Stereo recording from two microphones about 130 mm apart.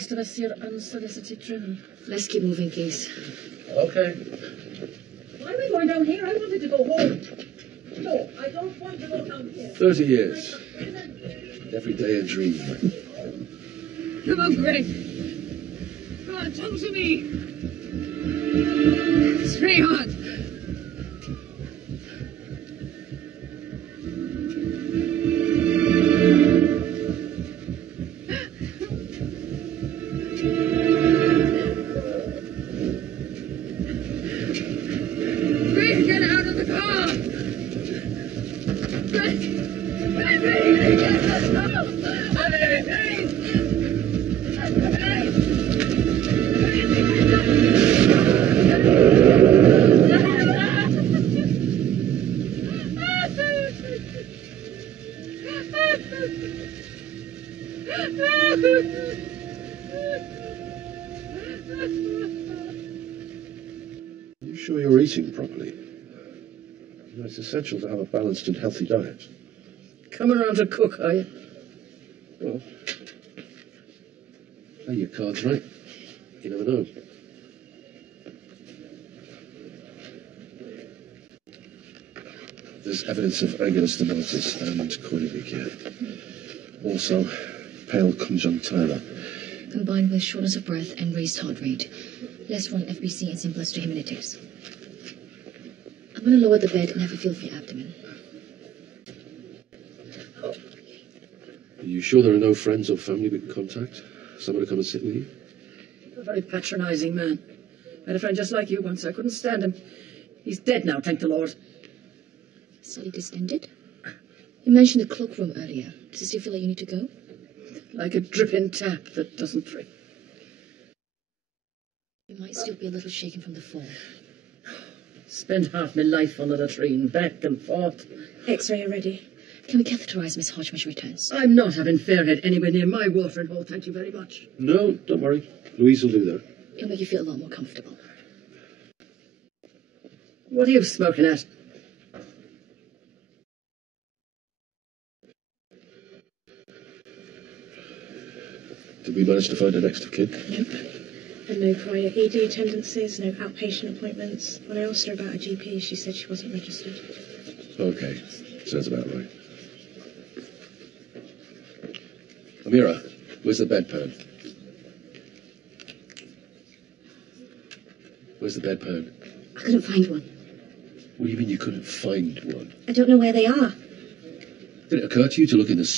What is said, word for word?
Most of us here are unsolicited driven. Let's keep moving, please. Okay. Why are we going down here? I wanted to go home. No, I don't want to go down here. Thirty years. Every day a dream. Come on, Greg. Go on, talk to me. It's very hard. You sure you're eating properly? You know, it's essential to have a balanced and healthy diet. Coming around to cook, are you? Well, play your cards right. You never know. There's evidence of angular stenosis and cornucopia. Also, pale conjunctiva. Combined with shortness of breath and raised heart rate. Let's run F B C and simple hemolitics. I'm going to lower the bed and have a feel for your abdomen. Oh. Are you sure there are no friends or family we can contact? Someone to come and sit with you? A very patronising man. I had a friend just like you once. I couldn't stand him. He's dead now, thank the Lord. Study just ended? You mentioned the cloakroom earlier. Does it still feel like you need to go? Like a dripping tap that doesn't drip. You might still be a little shaken from the fall. Spent half my life on the latrine, back and forth. X-ray already. Can we catheterize Miss Hodge when she returns? I'm not having Fairhead anywhere near my watering hole, thank you very much. No, don't worry. Louise will do that. It'll make you feel a lot more comfortable. What are you smoking at? Did we manage to find her next of kin? Nope. And no prior E D attendances, no outpatient appointments. When I asked her about her G P, she said she wasn't registered. Okay. Sounds about right. Amira, where's the bedpan? Where's the bedpan? I couldn't find one. What do you mean you couldn't find one? I don't know where they are. Did it occur to you to look in the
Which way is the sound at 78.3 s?
10° right (ahead or behind).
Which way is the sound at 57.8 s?
10° right (ahead or behind).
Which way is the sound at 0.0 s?
5° right (ahead or behind).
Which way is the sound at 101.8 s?
10° right (ahead or behind).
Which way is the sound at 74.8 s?
10° right (ahead or behind).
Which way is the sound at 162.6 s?
10° right (ahead or behind).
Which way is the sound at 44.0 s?
10° right (ahead or behind).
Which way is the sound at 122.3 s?
5° right (ahead or behind).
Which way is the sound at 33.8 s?
10° right (ahead or behind).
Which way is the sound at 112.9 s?
5° right (ahead or behind).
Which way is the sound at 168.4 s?
10° right (ahead or behind).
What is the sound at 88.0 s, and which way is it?
A man's voice, 10° right (ahead or behind).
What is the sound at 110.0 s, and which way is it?
A man's voice, 10° right (ahead or behind).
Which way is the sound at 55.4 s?
10° right (ahead or behind).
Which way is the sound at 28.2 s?
10° right (ahead or behind).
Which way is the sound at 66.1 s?
15° right (ahead or behind).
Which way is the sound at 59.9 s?
10° right (ahead or behind).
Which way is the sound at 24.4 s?
10° right (ahead or behind).